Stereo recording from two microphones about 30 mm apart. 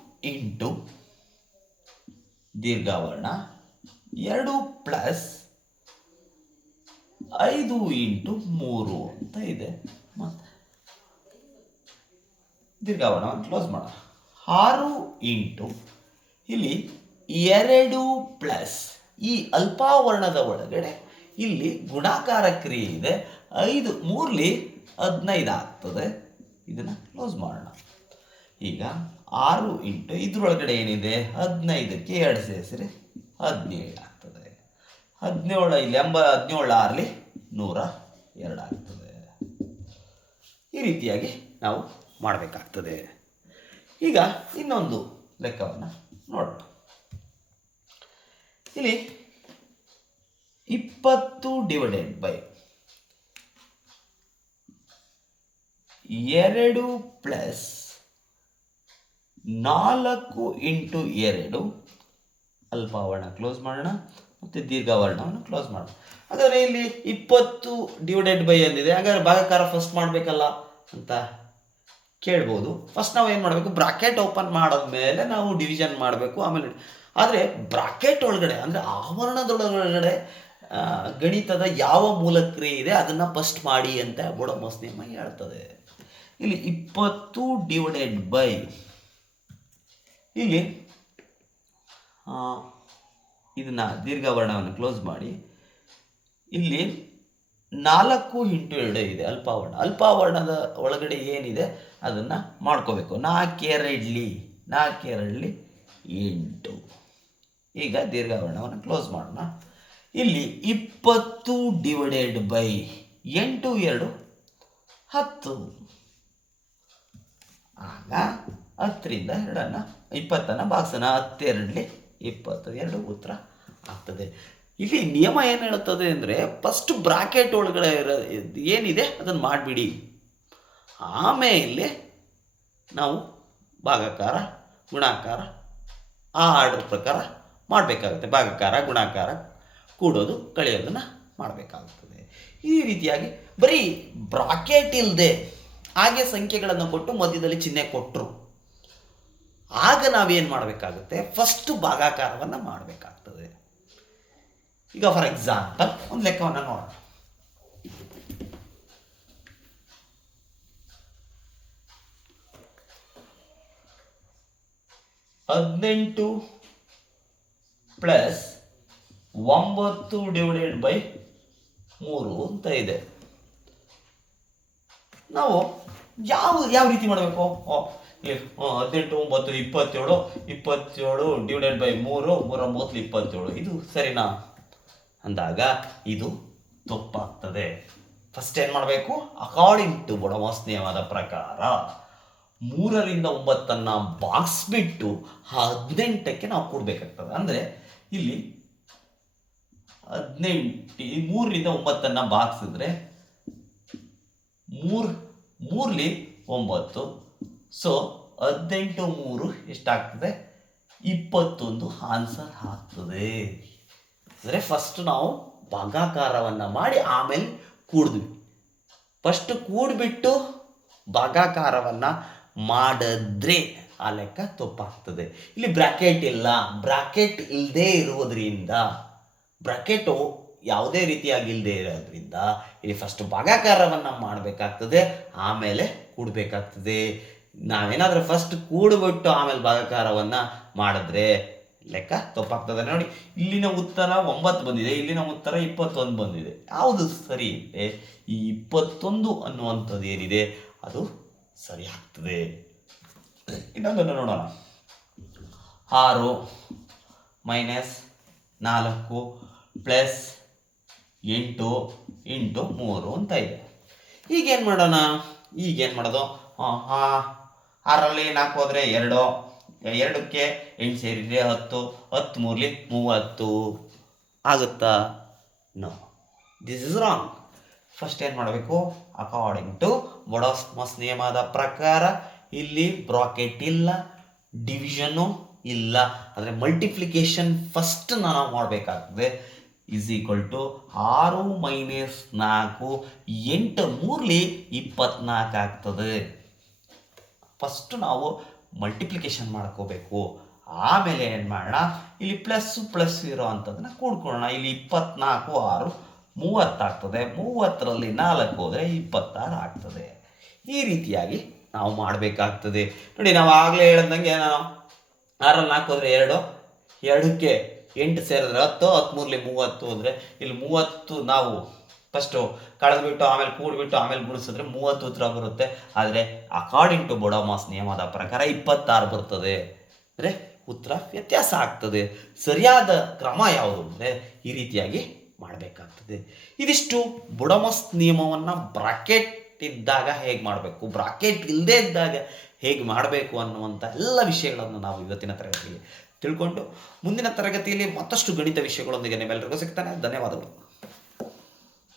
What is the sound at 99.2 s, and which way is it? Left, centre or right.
A man's voice, right.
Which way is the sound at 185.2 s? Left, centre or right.
Centre.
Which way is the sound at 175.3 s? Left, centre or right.
Centre.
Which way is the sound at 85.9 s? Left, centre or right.
Centre.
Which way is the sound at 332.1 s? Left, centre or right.
Centre.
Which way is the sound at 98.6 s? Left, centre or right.
Right.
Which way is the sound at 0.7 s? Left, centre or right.
Centre.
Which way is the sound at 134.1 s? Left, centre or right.
Right.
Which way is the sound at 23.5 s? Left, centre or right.
Centre.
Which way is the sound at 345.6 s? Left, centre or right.
Centre.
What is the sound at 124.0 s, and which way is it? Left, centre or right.
Speech, right.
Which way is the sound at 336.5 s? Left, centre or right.
Centre.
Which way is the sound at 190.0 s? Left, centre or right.
Centre.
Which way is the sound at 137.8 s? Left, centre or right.
Right.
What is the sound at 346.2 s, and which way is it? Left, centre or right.
Speech, right.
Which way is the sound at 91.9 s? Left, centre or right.
Centre.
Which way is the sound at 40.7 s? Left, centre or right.
Right.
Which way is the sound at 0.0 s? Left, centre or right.
Centre.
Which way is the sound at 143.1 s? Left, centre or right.
Centre.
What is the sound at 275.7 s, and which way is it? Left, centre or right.
Speech, right.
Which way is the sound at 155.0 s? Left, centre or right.
Right.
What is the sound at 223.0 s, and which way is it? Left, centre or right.
Speech, right.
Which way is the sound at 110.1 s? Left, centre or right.
Centre.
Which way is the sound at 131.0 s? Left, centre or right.
Right.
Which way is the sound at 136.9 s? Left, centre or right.
Right.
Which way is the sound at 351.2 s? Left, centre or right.
Right.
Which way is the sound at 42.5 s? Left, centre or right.
Right.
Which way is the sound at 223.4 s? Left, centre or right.
Right.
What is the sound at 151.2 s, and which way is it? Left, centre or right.
A woman's voice, right.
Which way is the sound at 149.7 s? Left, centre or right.
Right.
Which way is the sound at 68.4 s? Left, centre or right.
Right.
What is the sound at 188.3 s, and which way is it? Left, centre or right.
Speech, centre.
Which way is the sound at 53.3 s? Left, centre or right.
Centre.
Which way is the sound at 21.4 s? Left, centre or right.
Right.